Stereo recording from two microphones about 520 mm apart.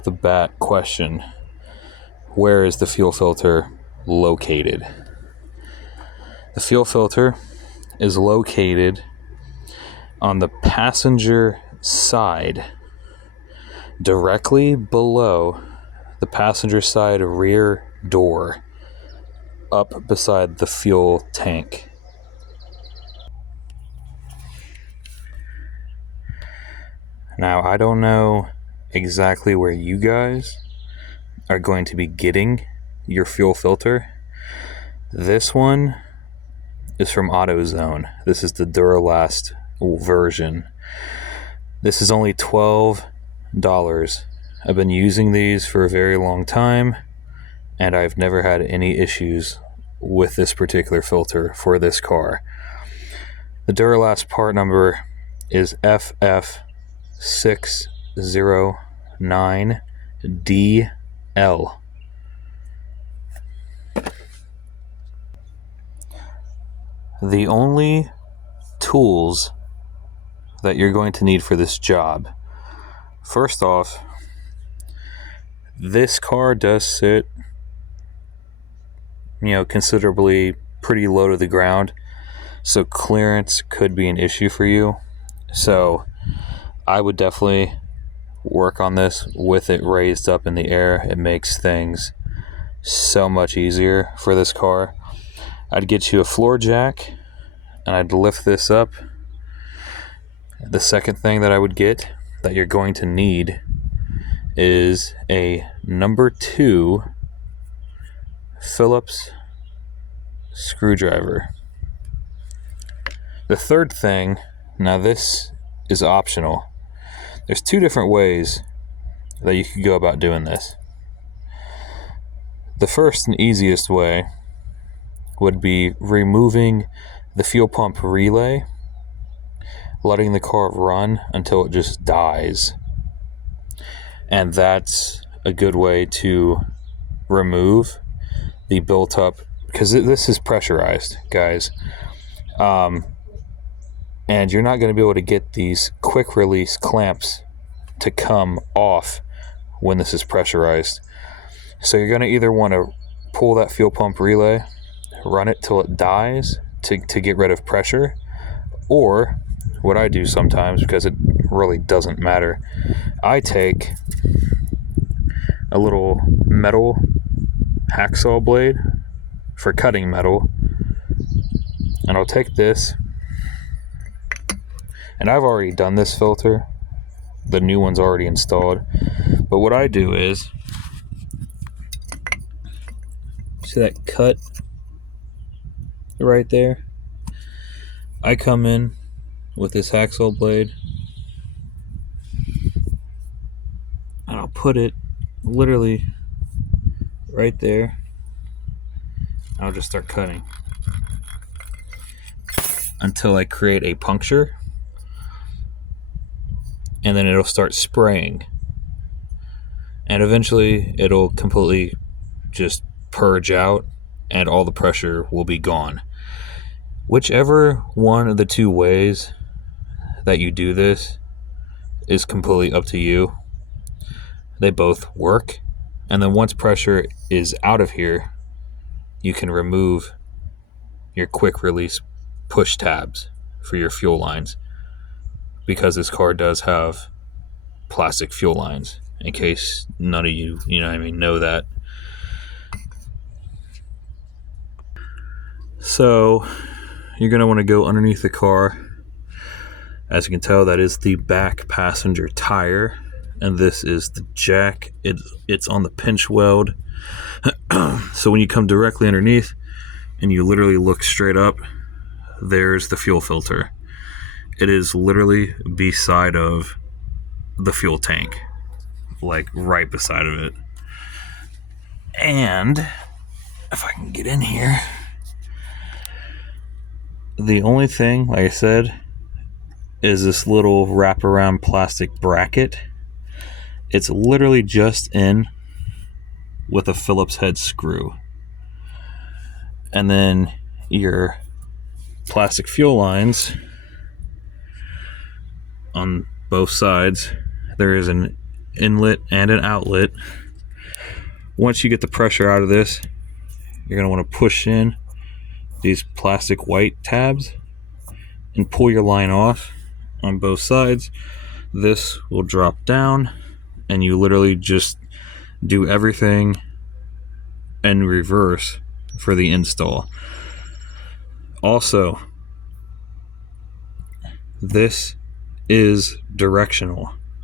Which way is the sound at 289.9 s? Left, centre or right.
Right.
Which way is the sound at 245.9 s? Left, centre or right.
Right.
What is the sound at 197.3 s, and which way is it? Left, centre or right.
Speech, right.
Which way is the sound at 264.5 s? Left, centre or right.
Right.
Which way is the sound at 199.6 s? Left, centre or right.
Right.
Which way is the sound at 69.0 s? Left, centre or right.
Right.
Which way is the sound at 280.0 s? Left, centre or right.
Right.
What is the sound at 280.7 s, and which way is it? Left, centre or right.
Speech, right.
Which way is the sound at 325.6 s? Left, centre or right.
Right.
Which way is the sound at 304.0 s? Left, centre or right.
Right.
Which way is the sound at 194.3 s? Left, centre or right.
Right.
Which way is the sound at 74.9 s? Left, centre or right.
Right.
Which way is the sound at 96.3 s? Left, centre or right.
Right.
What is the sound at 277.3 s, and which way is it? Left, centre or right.
Speech, right.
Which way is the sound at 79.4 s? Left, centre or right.
Right.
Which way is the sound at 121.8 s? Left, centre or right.
Right.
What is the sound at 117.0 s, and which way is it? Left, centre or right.
Speech, right.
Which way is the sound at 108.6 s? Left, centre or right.
Right.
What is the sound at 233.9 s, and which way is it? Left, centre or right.
Speech, right.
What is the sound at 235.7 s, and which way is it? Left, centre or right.
Speech, right.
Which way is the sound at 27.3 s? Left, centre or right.
Right.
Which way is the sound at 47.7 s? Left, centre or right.
Right.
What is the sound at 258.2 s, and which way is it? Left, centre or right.
Speech, right.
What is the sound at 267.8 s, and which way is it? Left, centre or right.
Speech, right.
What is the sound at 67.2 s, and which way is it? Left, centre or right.
Speech, right.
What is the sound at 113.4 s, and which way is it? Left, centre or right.
Speech, right.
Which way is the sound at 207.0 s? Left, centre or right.
Right.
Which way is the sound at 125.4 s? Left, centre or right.
Right.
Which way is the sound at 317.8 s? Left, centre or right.
Right.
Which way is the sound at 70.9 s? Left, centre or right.
Right.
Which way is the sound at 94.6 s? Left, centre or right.
Right.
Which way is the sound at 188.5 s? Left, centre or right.
Right.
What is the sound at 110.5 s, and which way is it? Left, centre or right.
Speech, right.